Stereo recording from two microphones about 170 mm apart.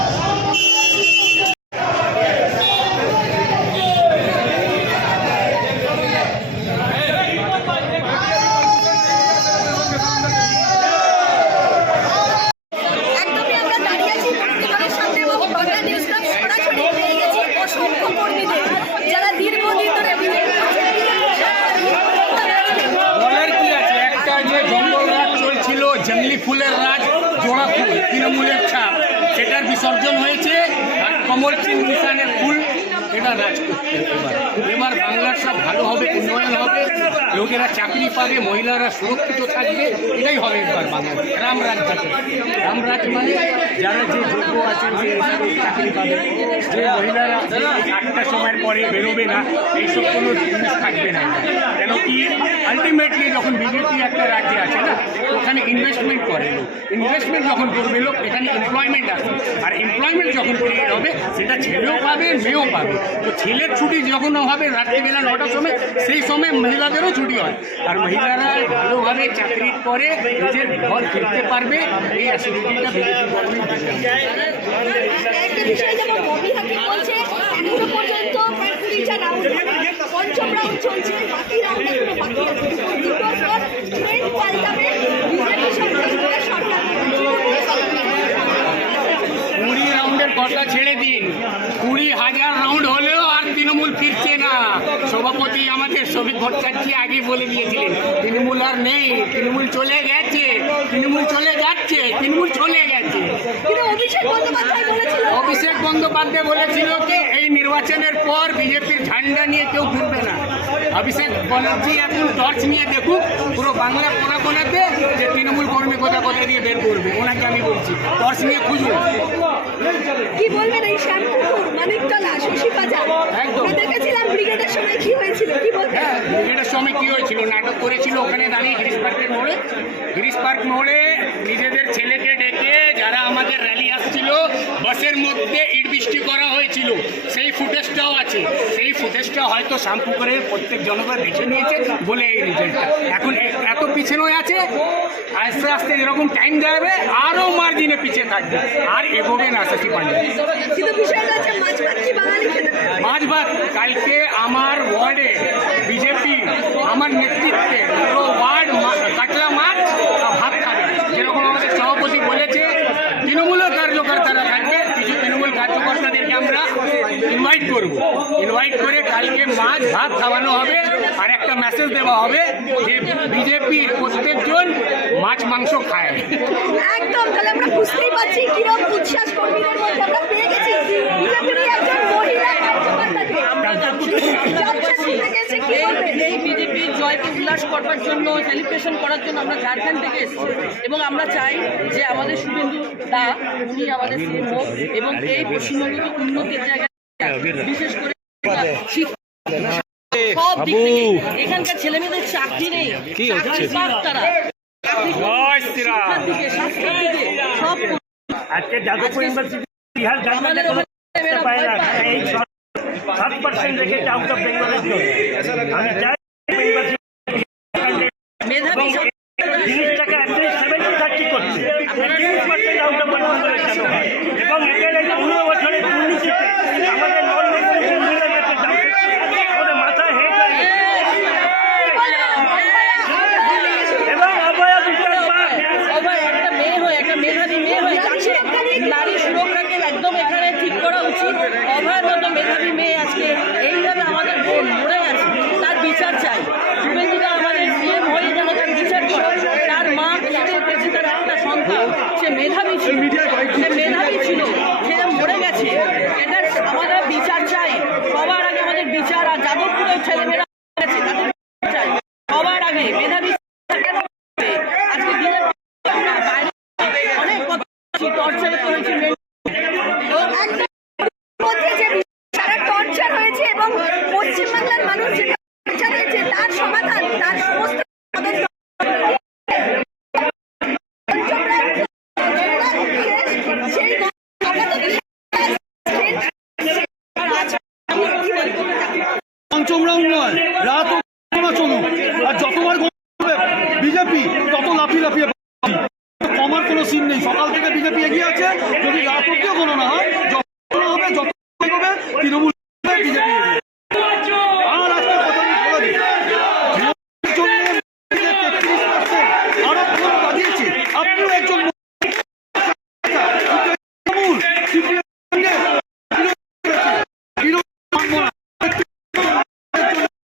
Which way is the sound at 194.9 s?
30° left (ahead or behind).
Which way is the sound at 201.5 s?
20° left (ahead or behind).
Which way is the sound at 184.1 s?
45° right (ahead or behind).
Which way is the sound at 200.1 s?
25° left (ahead or behind).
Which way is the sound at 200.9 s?
30° left (ahead or behind).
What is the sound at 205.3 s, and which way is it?
A man's voice, 10° right (ahead or behind).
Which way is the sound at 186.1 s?
30° left (ahead or behind).